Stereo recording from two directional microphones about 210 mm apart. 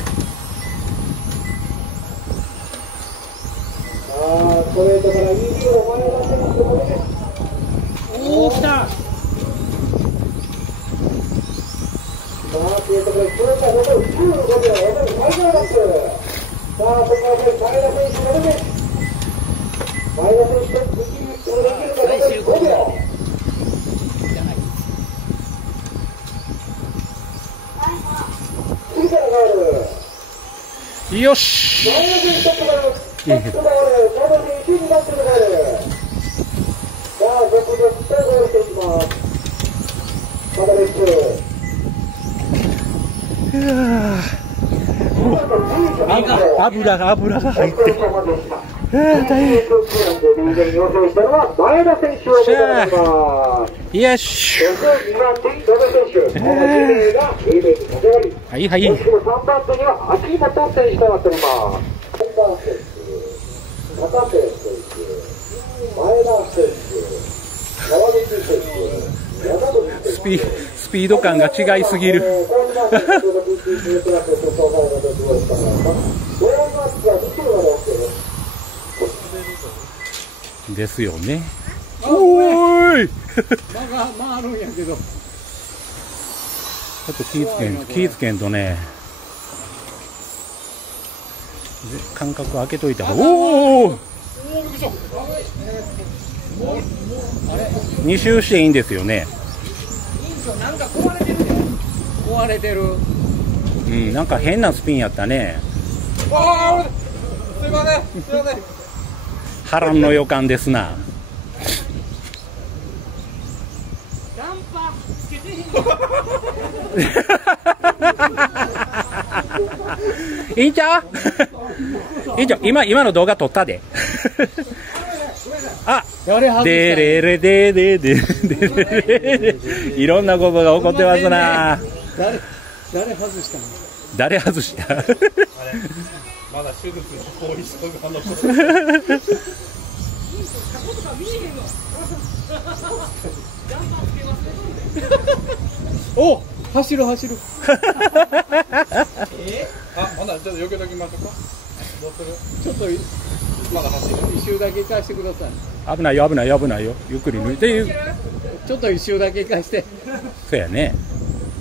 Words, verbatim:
ストレートからにじゅうご、前田選手まで。おー、来た。さあ、というところで、これから残りじゅうごびょう、残りさんじゅうマックス。さあ、ここから前田選手までです。前田選手と次にこれできるか、残りごびょう。次からゴール。よし。前田選手トップゴール。トップゴール。ゴールにいちになってるゴール。さあ、続々とゴールしていきます。まだです。油が油が入って。大変。前田選手を迎えます。よし。にばん手に野田選手。が英米に駆け上がり。はいはい。そしてさんばん手には秋元選手となっております。本田選手、高瀬選手、前田選手、川口選手、山口選手。スピースピード感が違いすぎる。ですよね。おーい。間が回るんやけど。ちょっと気ぃつけん、気ぃつけんとね。間隔開けといた方が。おお。二周していいんですよね。なんか壊れてるよ。壊れてる。うん、なんか変なスピンやったね。ああ、すいません、すいません。波乱の予感ですな。ダンパつけてへんの。いいんちゃう？いいんちゃう？今今の動画撮ったで。あ、でれれでででででいろんなことが起こってますな。誰誰外したの？誰外した？まだ手術の後遺症が残ってる。お、走る走る。え？あ、ほなちょっと避けときましょうか。どうする？ちょっとまだ走る。一周だけ行かしてください。危ないよ危ないよ危ないよ。ゆっくり抜いて。ちょっと一周だけ行かして。そうやね。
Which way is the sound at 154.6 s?
45° left (ahead or behind).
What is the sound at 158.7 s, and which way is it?
Speech, 45° left (ahead or behind).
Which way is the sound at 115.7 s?
50° left (ahead or behind).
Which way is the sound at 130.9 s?
15° left (ahead or behind).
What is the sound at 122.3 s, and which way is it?
Speech, 5° left (ahead or behind).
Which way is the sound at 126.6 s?
5° left (ahead or behind).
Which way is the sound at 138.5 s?
5° left (ahead or behind).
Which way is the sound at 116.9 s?
10° left (ahead or behind).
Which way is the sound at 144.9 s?
40° left (ahead or behind).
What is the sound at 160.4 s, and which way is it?
Speech, 5° left (ahead or behind).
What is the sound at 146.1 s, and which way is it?
Speech, 40° left (ahead or behind).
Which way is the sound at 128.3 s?
10° left (ahead or behind).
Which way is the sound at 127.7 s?
10° right (ahead or behind).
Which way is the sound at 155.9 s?
5° left (ahead or behind).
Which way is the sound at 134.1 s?
5° left (ahead or behind).